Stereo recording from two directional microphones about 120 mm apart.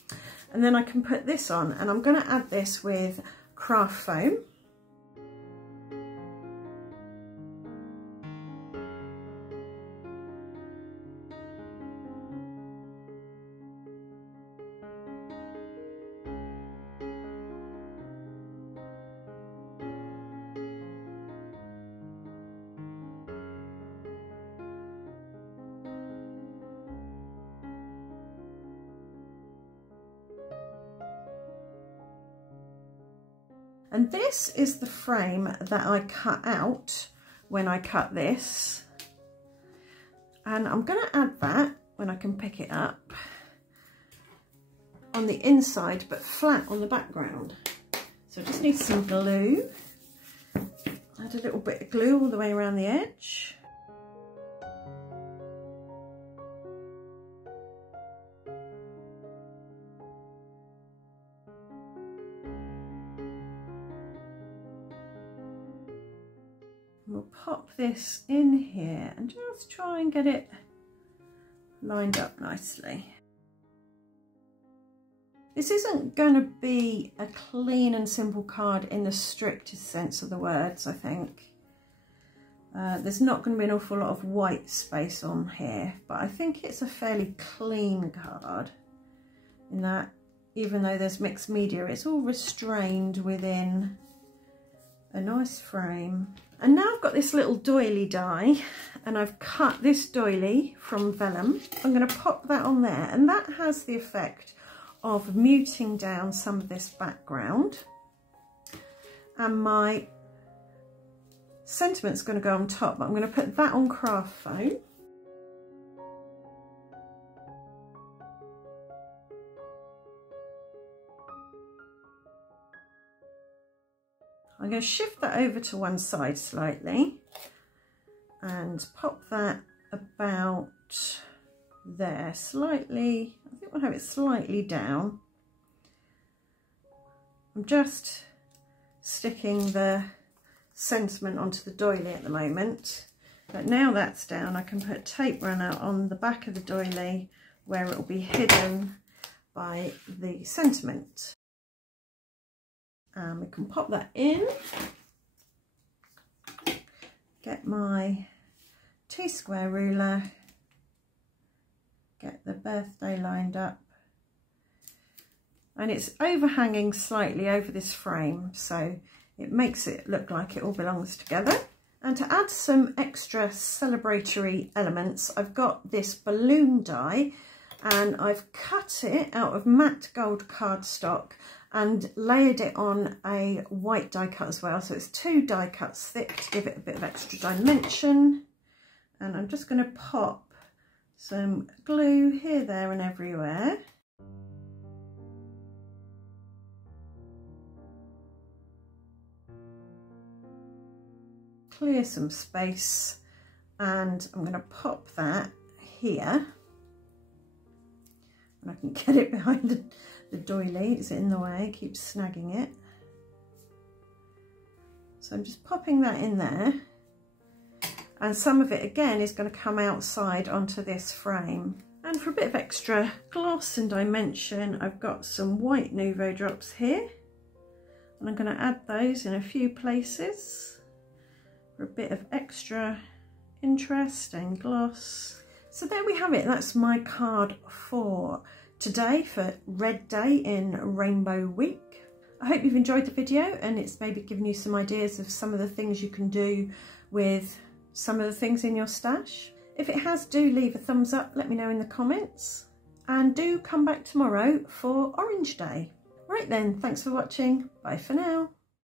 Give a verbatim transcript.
And then I can put this on, and I'm going to add this with craft foam. And this is the frame that I cut out when I cut this. And I'm going to add that when I can pick it up on the inside, but flat on the background. So I just need some glue. Add a little bit of glue all the way around the edge. We'll pop this in here and just try and get it lined up nicely. This isn't going to be a clean and simple card in the strictest sense of the words, I think. Uh, there's not going to be an awful lot of white space on here, but I think it's a fairly clean card in that even though there's mixed media, it's all restrained within a nice frame. And now I've got this little doily die, and I've cut this doily from vellum. I'm going to pop that on there, and that has the effect of muting down some of this background. And my sentiment's going to go on top, but I'm going to put that on craft foam. I'm going to shift that over to one side slightly and pop that about there, slightly, I think we'll have it slightly down. I'm just sticking the sentiment onto the doily at the moment, but now that's down, I can put tape runner on the back of the doily where it will be hidden by the sentiment. And we can pop that in, get my T-square ruler, get the birthday lined up, and it's overhanging slightly over this frame, so it makes it look like it all belongs together. And to add some extra celebratory elements, I've got this balloon die, and I've cut it out of matte gold cardstock and layered it on a white die cut as well, so it's two die cuts thick to give it a bit of extra dimension. And I'm just going to pop some glue here, there and everywhere. Clear some space, and I'm going to pop that here. And I can get it behind the, the doily, it's in the way, it keeps snagging it. So I'm just popping that in there. And some of it again is going to come outside onto this frame. And for a bit of extra gloss and dimension, I've got some white Nuvo drops here. And I'm going to add those in a few places for a bit of extra interest and gloss. So there we have it, that's my card for today for Red Day in Rainbow Week. I hope you've enjoyed the video and it's maybe given you some ideas of some of the things you can do with some of the things in your stash. If it has, do leave a thumbs up, let me know in the comments, and do come back tomorrow for Orange Day. Right then, thanks for watching, bye for now.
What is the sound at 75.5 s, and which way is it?
A woman's voice, 20° right (ahead or behind).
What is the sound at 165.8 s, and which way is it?
Speech, 15° right (ahead or behind).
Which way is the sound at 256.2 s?
15° right (ahead or behind).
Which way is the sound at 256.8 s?
30° right (ahead or behind).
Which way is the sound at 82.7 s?
25° right (ahead or behind).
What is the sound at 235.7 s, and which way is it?
Speech, 20° right (ahead or behind).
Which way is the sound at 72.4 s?
20° right (ahead or behind).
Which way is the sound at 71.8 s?
30° right (ahead or behind).